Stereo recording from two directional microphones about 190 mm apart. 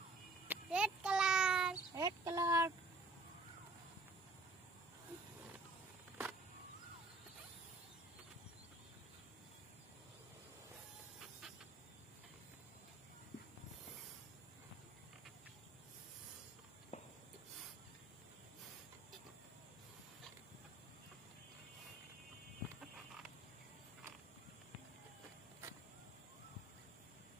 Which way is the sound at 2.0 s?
15° right (ahead or behind).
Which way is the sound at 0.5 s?
5° right (ahead or behind).